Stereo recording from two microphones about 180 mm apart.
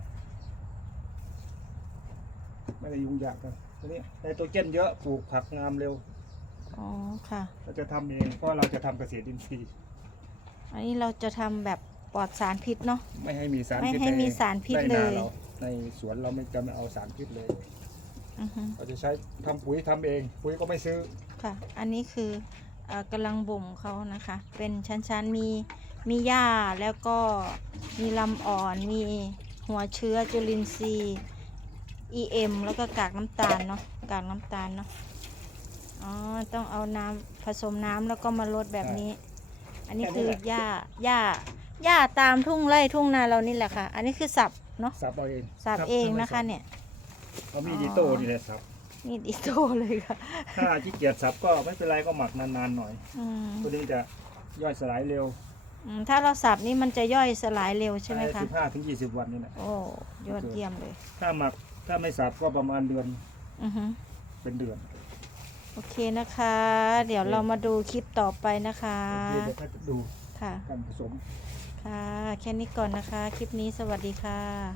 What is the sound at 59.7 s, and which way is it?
Speech, 15° left (ahead or behind).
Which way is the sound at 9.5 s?
55° right (ahead or behind).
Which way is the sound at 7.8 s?
60° right (ahead or behind).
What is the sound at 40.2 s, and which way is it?
Speech, 10° left (ahead or behind).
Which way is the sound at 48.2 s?
50° right (ahead or behind).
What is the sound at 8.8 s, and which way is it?
Speech, 70° right (ahead or behind).